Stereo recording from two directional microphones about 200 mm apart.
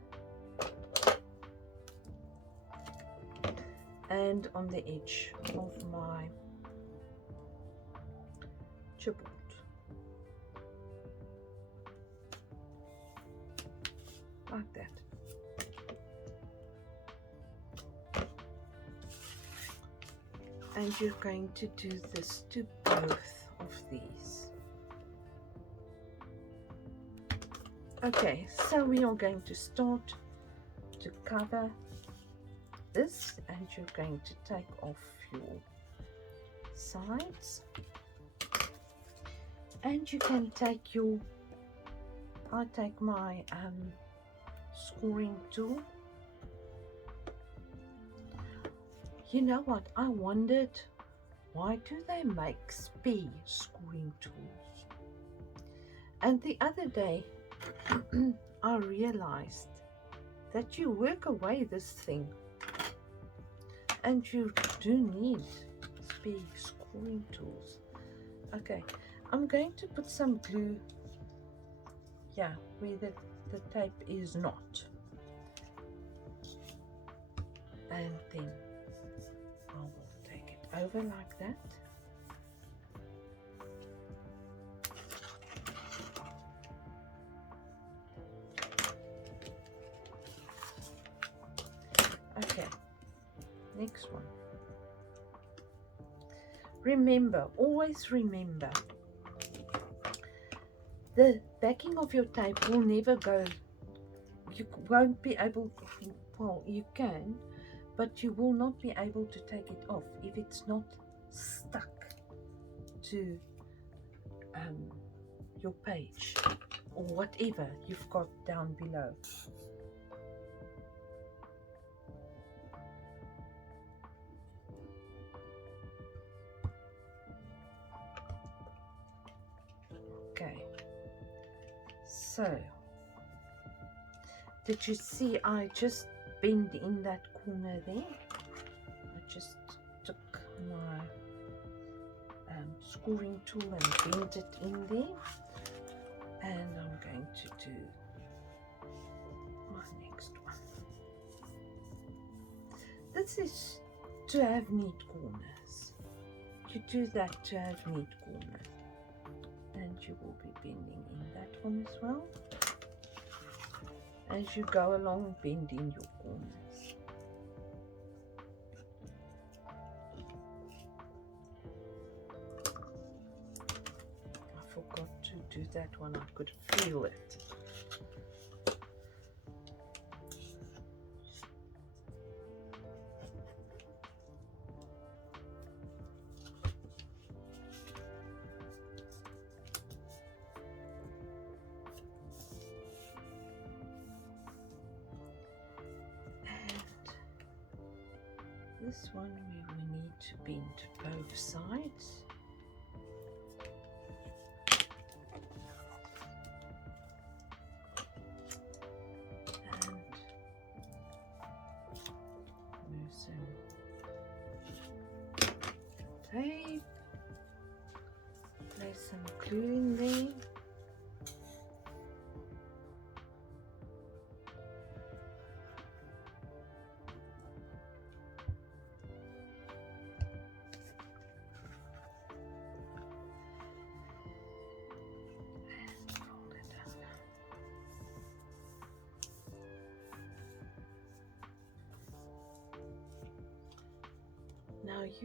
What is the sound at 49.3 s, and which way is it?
A woman's voice, 15° right (ahead or behind).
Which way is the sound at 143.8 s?
10° left (ahead or behind).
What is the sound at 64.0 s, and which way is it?
Speech, 15° right (ahead or behind).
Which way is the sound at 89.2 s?
10° right (ahead or behind).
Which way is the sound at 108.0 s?
15° right (ahead or behind).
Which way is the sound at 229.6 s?
Centre (ahead or behind).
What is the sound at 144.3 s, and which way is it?
Speech, 15° right (ahead or behind).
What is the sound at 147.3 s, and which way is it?
Speech, 15° right (ahead or behind).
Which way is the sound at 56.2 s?
15° right (ahead or behind).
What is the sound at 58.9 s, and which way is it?
A woman's voice, 10° right (ahead or behind).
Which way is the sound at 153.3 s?
15° right (ahead or behind).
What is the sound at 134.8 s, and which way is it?
Speech, 15° right (ahead or behind).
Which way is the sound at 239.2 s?
10° right (ahead or behind).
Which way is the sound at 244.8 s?
15° right (ahead or behind).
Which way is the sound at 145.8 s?
10° right (ahead or behind).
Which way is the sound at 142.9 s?
15° right (ahead or behind).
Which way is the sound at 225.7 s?
Centre (ahead or behind).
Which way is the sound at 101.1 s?
15° right (ahead or behind).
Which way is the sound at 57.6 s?
20° right (ahead or behind).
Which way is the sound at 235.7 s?
15° right (ahead or behind).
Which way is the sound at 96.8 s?
20° right (ahead or behind).